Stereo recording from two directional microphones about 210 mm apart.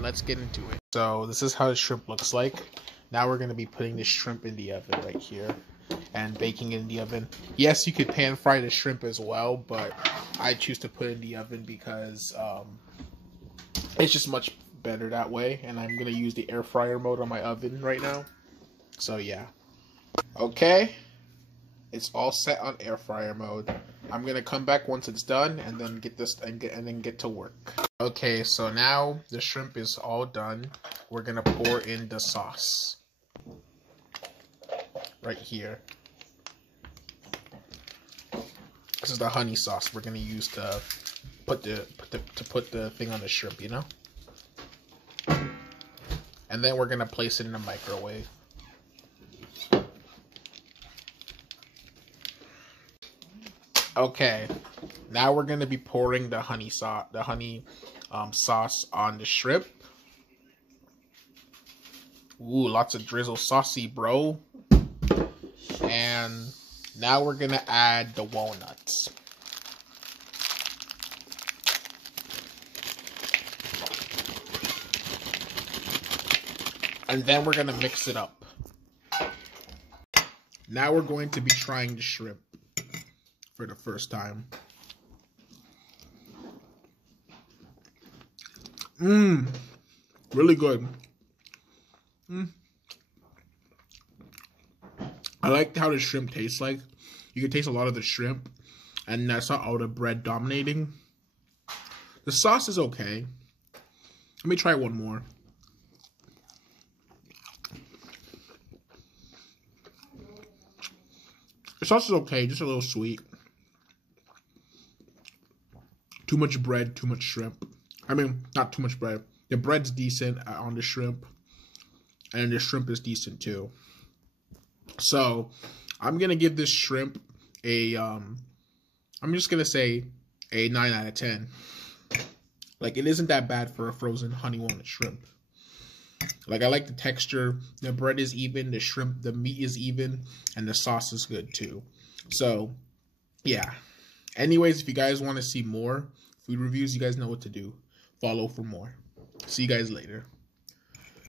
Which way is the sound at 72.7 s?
35° right (ahead or behind).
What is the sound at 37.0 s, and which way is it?
Finger snapping, 15° right (ahead or behind).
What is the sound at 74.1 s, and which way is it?
Typewriter, 35° right (ahead or behind).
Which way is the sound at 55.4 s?
5° right (ahead or behind).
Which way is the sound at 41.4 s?
5° left (ahead or behind).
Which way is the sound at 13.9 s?
10° right (ahead or behind).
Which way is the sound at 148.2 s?
45° right (ahead or behind).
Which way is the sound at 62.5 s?
5° right (ahead or behind).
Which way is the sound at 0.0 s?
5° left (ahead or behind).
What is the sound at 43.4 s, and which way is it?
Speech, 5° left (ahead or behind).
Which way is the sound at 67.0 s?
Centre (ahead or behind).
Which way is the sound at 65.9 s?
Centre (ahead or behind).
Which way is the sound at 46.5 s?
5° left (ahead or behind).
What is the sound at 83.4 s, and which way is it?
Speech, 5° left (ahead or behind).